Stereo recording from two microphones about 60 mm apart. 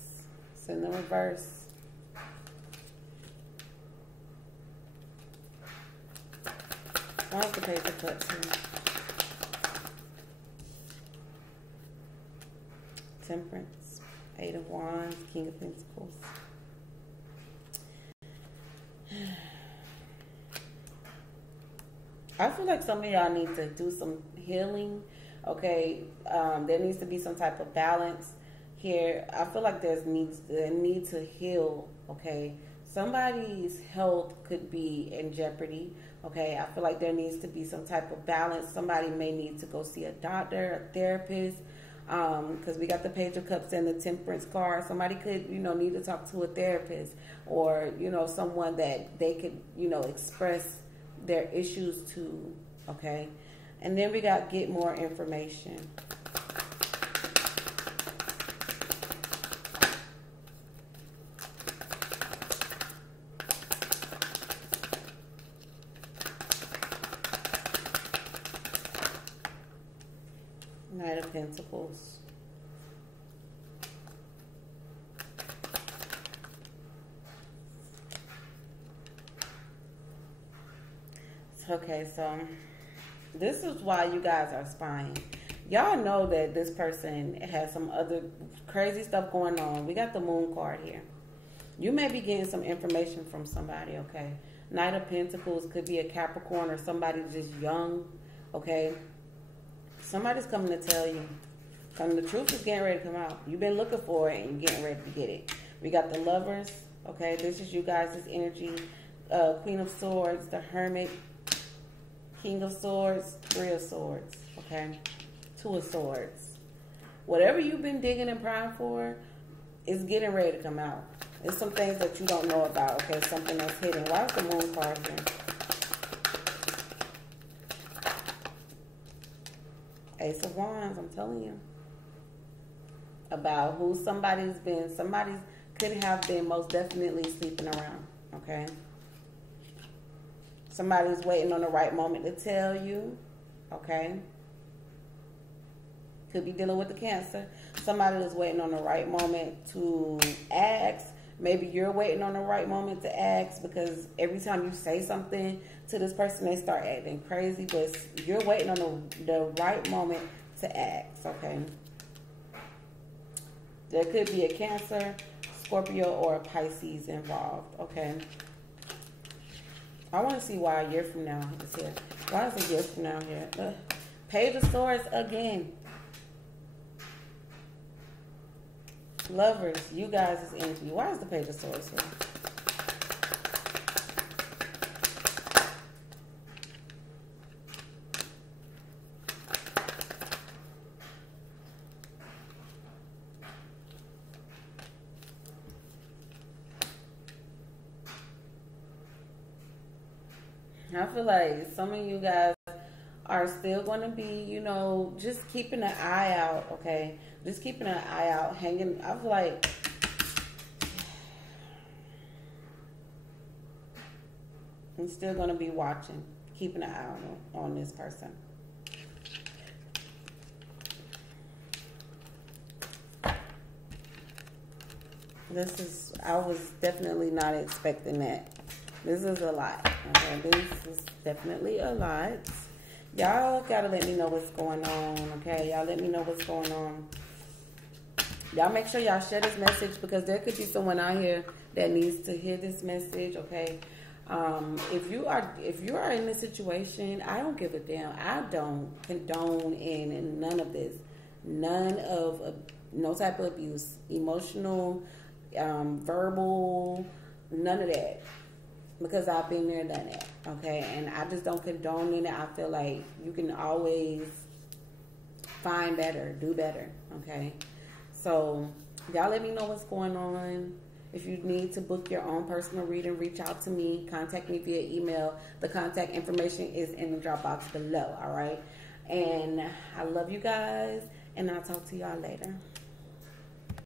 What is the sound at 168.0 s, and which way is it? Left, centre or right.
Speech, centre.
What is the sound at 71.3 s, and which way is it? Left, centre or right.
Speech, right.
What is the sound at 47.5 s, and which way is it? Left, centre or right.
Speech, right.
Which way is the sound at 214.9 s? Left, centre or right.
Right.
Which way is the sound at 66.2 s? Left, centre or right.
Right.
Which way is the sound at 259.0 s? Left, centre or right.
Right.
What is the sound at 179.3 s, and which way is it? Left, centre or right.
Speech, right.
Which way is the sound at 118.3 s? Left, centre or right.
Right.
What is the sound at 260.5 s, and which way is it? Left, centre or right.
Speech, right.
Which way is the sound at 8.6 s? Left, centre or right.
Right.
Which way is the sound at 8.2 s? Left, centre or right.
Right.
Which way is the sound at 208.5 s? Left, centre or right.
Right.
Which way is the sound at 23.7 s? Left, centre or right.
Right.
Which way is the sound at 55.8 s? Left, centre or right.
Right.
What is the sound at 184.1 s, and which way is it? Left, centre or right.
Finger snapping, centre.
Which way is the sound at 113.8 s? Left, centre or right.
Right.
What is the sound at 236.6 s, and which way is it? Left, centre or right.
Speech, right.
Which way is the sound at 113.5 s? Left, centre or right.
Right.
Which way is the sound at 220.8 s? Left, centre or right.
Right.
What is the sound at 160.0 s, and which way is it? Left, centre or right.
A woman's voice, right.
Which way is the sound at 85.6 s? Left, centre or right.
Right.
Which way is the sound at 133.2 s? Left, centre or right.
Right.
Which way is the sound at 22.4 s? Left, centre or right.
Right.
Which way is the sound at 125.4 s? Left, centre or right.
Right.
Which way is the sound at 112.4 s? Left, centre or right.
Right.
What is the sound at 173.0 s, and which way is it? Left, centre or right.
Speech, right.